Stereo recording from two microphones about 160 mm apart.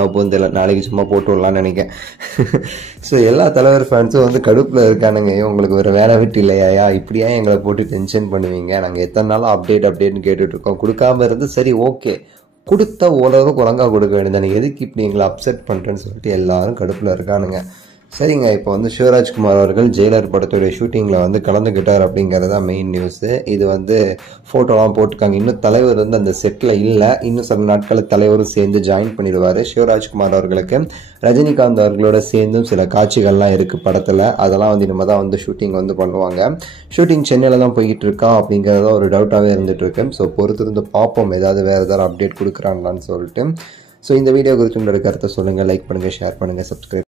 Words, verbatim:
தெரியல, நாளைக்கு சும்மா போட்டு விடலான்னு நினைக்கிறேன். ஸோ எல்லா தலைவர் ஃபேன்ஸும் வந்து கடுப்பில் இருக்கானுங்க, உங்களுக்கு ஒரு வேலை விட்டு இல்லையா, இப்படியா எங்களை போட்டு டென்ஷன் பண்ணுவீங்க, நாங்கள் எத்தனை நாளும் அப்டேட் அப்டேட்னு கேட்டுட்ருக்கோம், கொடுக்காம இருந்து சரி ஓகே, கொடுத்தா ஓரளவுக்கு ஒழுங்காக கொடுக்க வேண்டியதானே, எதுக்கு இப்படி எங்களை அப்செட் பண்ணுறேன்னு சொல்லிட்டு எல்லாரும் கடுப்பில் இருக்கானுங்க. சரிங்க, இப்போ வந்து சிவராஜ்குமார் அவர்கள் ஜெயிலர் படத்துடைய ஷூட்டிங்கில் வந்து கலந்துக்கிட்டார் அப்படிங்கிறது தான் மெயின் நியூஸு. இது வந்து ஃபோட்டோலாம் போட்டுருக்காங்க. இன்னும் தலைவர் வந்து அந்த செட்டில் இல்லை, இன்னும் சில நாட்களில் தலைவரும் சேர்ந்து ஜாயின் பண்ணிடுவார். சிவராஜ்குமார் அவர்களுக்கு ரஜினிகாந்த் அவர்களோட சேர்ந்தும் சில காட்சிகள்லாம் இருக்குது படத்தில், அதெல்லாம் வந்து இனிமேல் தான் வந்து ஷூட்டிங் வந்து பண்ணுவாங்க. ஷூட்டிங் சென்னையில் தான் போய்கிட்டு இருக்கா அப்படிங்கிறத ஒரு டவுட்டாகவே இருந்துகிட்டு இருக்கு. ஸோ பொறுத்திருந்து பார்ப்போம் ஏதாவது வேறு ஏதாவது அப்டேட் கொடுக்குறாங்களான்னு சொல்லிட்டு. ஸோ இந்த வீடியோ குறித்து உங்களோட கருத்தை சொல்லுங்கள், லைக் பண்ணுங்கள், ஷேர் பண்ணுங்கள், சப்ஸ்கிரைப்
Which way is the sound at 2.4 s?
60° right (ahead or behind).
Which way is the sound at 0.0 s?
45° right (ahead or behind).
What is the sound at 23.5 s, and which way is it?
Speech, 40° right (ahead or behind).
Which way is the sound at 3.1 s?
40° right (ahead or behind).